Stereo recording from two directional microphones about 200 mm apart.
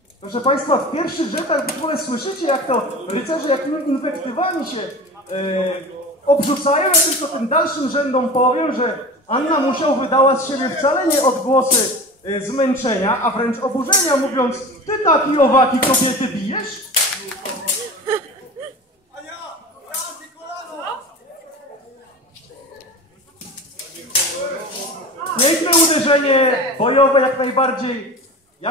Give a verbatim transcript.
Proszę Państwa, w pierwszych rzędach w ogóle słyszycie, jak to rycerze jakimi inwektywami się e, obrzucają. Ja tylko tym dalszym rzędom powiem, że Anna Musiał wydała z siebie wcale nie odgłosy e, zmęczenia, a wręcz oburzenia, mówiąc: ty taki owaki kobiety bijesz? A ja! Razy kolano! Piękne uderzenie bojowe, jak najbardziej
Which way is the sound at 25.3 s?
25° left (ahead or behind).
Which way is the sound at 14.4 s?
15° left (ahead or behind).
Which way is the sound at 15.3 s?
30° left (ahead or behind).